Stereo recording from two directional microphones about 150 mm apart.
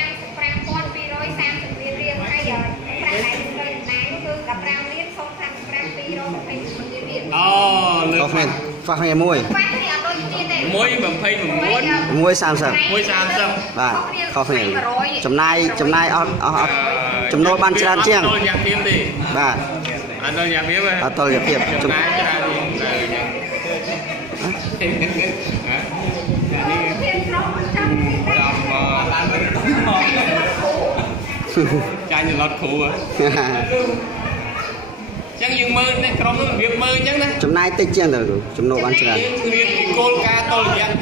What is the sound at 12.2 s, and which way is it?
A man's voice, 25° right (ahead or behind).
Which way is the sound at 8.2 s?
35° right (ahead or behind).